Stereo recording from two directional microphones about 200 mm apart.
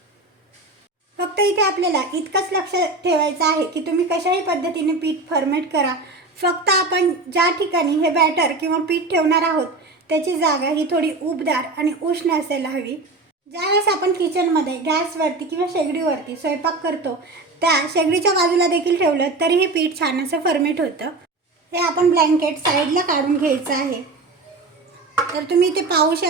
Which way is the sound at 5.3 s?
55° right (ahead or behind).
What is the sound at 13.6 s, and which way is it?
A woman's voice, 55° right (ahead or behind).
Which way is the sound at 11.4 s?
55° right (ahead or behind).